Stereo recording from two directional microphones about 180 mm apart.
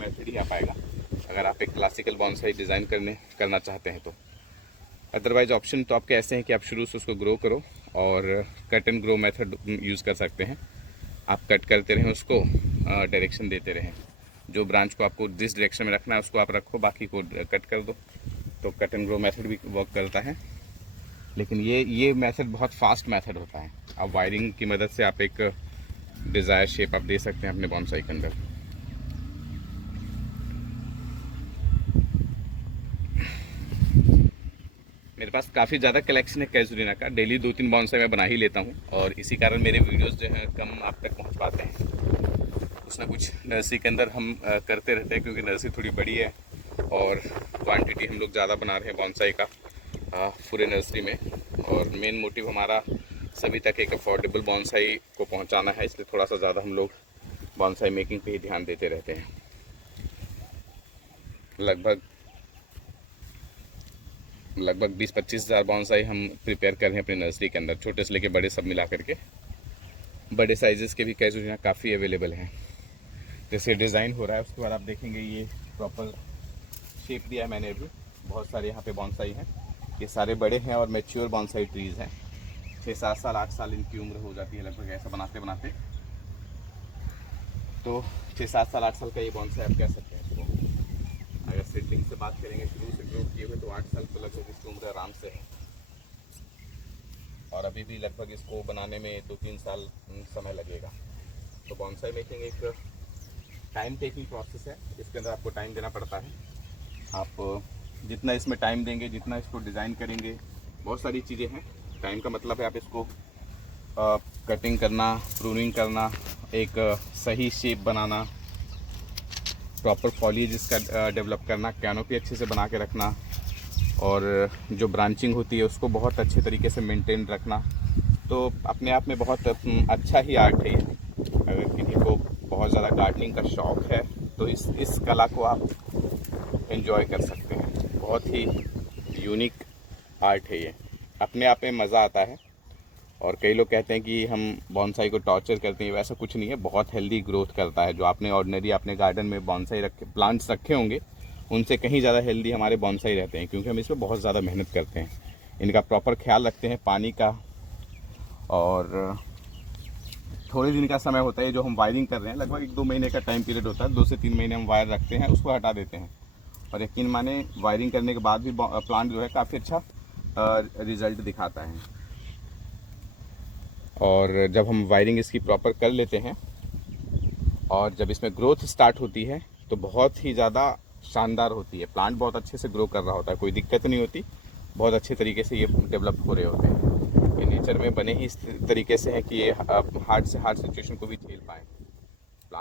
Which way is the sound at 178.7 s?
40° left (ahead or behind).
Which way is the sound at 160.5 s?
15° left (ahead or behind).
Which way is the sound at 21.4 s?
40° right (ahead or behind).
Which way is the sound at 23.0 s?
65° right (ahead or behind).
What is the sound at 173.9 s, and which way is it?
Speech, 45° left (ahead or behind).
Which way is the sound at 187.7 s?
35° left (ahead or behind).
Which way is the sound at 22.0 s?
60° right (ahead or behind).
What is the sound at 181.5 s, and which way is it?
Speech, 20° left (ahead or behind).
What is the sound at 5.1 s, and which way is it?
Speech, 60° right (ahead or behind).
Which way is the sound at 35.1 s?
65° right (ahead or behind).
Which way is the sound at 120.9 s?
Centre (ahead or behind).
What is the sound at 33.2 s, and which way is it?
Sniff, 75° right (ahead or behind).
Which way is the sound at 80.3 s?
20° left (ahead or behind).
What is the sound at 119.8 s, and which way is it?
Speech, 30° left (ahead or behind).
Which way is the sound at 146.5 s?
30° left (ahead or behind).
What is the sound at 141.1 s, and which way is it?
Speech, 45° left (ahead or behind).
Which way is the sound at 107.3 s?
15° left (ahead or behind).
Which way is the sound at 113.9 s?
5° left (ahead or behind).